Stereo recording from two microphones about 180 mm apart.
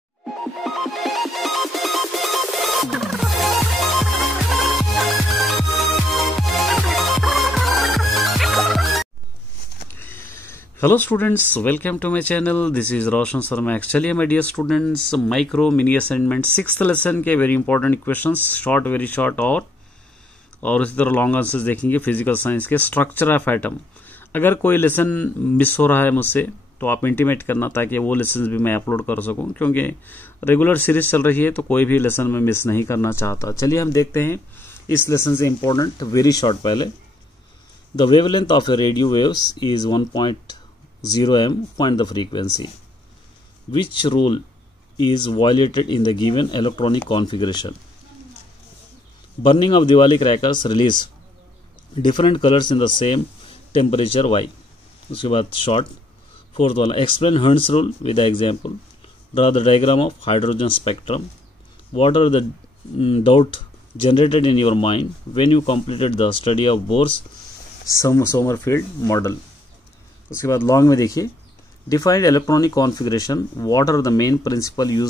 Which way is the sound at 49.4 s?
25° left (ahead or behind).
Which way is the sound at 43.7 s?
25° left (ahead or behind).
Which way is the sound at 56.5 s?
30° left (ahead or behind).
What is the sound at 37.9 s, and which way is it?
Speech, 25° left (ahead or behind).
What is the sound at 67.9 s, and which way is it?
Speech, 15° left (ahead or behind).